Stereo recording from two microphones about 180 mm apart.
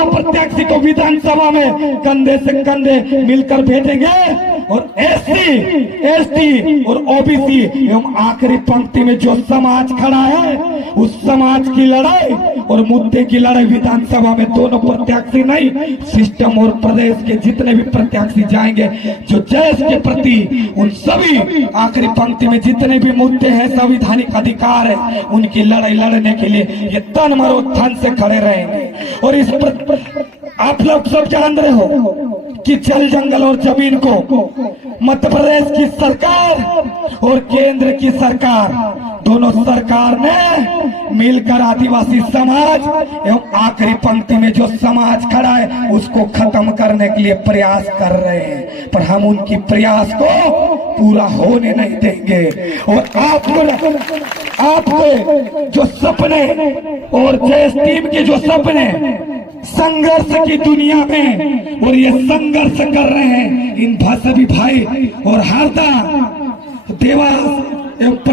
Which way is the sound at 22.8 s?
35° right (ahead or behind).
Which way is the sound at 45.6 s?
45° right (ahead or behind).